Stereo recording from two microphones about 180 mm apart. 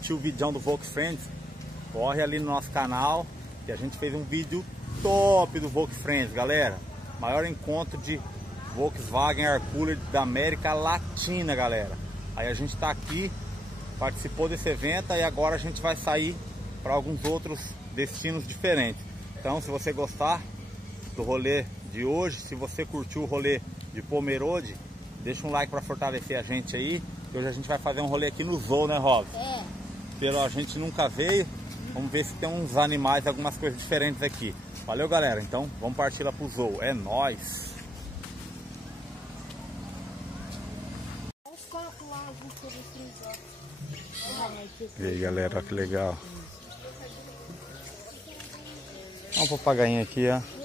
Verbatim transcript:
O vídeo do Volks Friends, corre ali no nosso canal que a gente fez um vídeo top do Volks Friends, galera. Maior encontro de Volkswagen Air Cooler da América Latina, galera. Aí a gente tá aqui, participou desse evento e agora a gente vai sair para alguns outros destinos diferentes. Então, se você gostar do rolê de hoje, se você curtiu o rolê de Pomerode, deixa um like para fortalecer a gente aí. Hoje a gente vai fazer um rolê aqui no Zoo, né, Rob? É. Pelo a gente nunca veio. Vamos ver se tem uns animais, algumas coisas diferentes aqui. Valeu, galera. Então, vamos partir lá pro Zoo. É nóis. E aí, galera, olha que legal. Olha um papagainho aqui, ó.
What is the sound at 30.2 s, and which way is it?
Speech, 30° right (ahead or behind).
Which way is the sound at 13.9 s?
15° right (ahead or behind).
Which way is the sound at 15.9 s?
10° right (ahead or behind).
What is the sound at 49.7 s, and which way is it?
Speech, 5° right (ahead or behind).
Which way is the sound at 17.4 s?
15° right (ahead or behind).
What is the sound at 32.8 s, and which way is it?
Speech, 20° right (ahead or behind).